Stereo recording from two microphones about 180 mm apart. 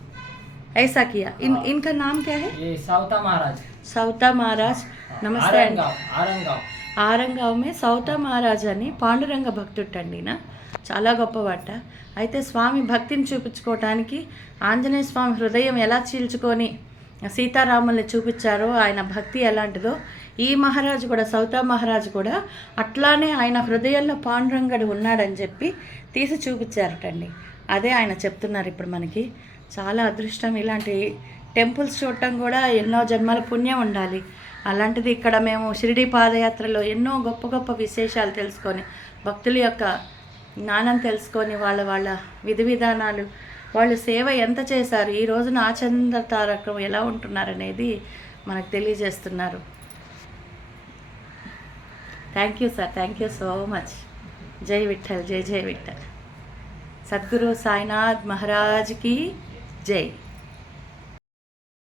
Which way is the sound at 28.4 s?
10° left (ahead or behind).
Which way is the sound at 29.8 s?
10° left (ahead or behind).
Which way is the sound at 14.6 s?
15° left (ahead or behind).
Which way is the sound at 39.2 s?
10° left (ahead or behind).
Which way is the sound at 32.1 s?
5° left (ahead or behind).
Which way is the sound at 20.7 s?
15° left (ahead or behind).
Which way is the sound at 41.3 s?
10° left (ahead or behind).